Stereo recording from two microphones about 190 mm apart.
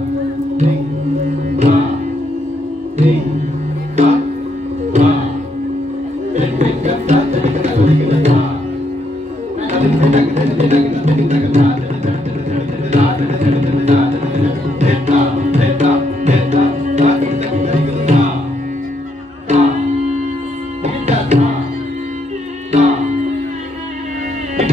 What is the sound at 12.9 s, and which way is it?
Music, 40° right (ahead or behind).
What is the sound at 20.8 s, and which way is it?
Music, 35° right (ahead or behind).